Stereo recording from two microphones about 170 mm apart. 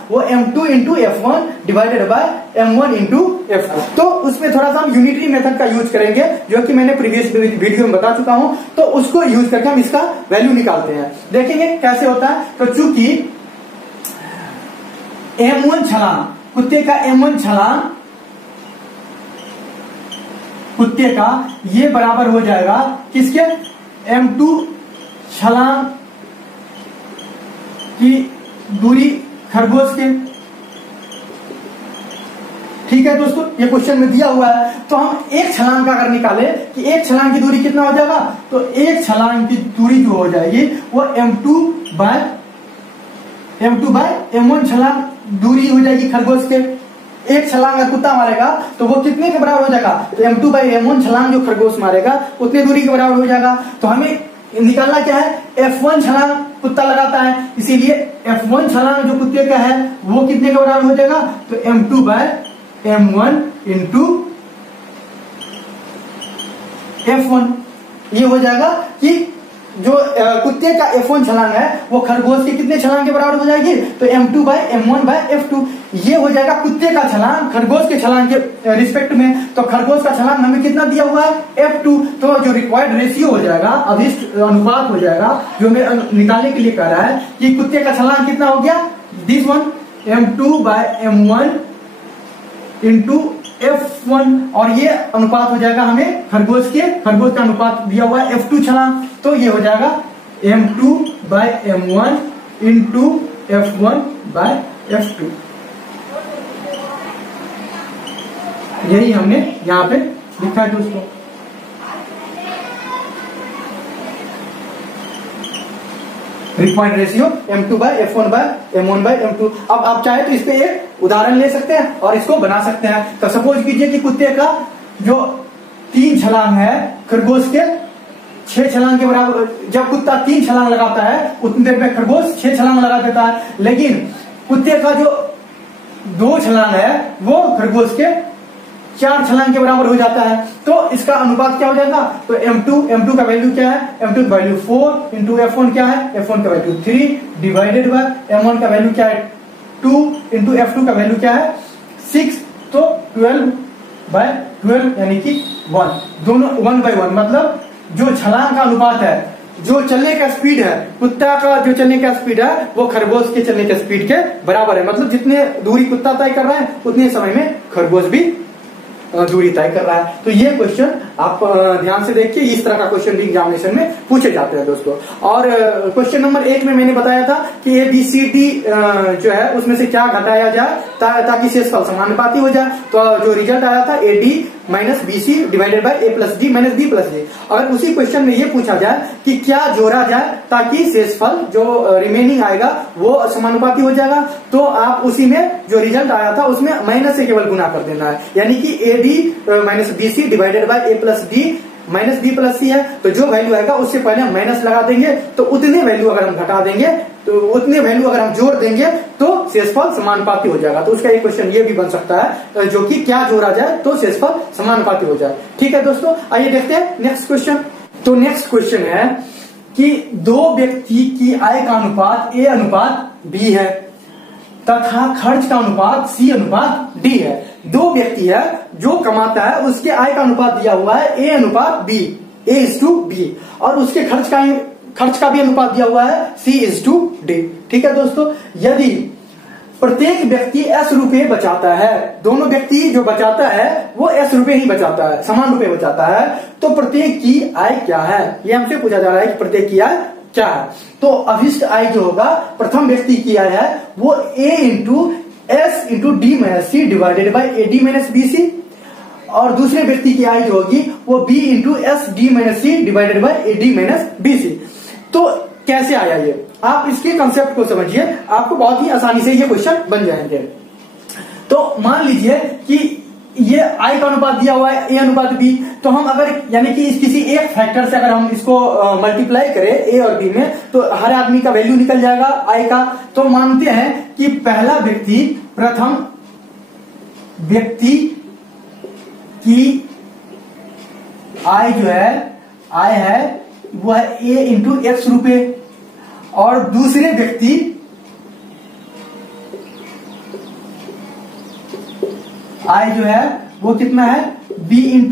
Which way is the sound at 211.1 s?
15° right (ahead or behind).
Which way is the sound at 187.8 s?
20° right (ahead or behind).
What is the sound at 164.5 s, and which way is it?
A woman's voice, 15° right (ahead or behind).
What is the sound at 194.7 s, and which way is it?
Speech, 15° right (ahead or behind).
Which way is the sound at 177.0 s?
15° right (ahead or behind).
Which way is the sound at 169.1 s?
Centre (ahead or behind).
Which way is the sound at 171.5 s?
20° right (ahead or behind).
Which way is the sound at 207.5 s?
20° right (ahead or behind).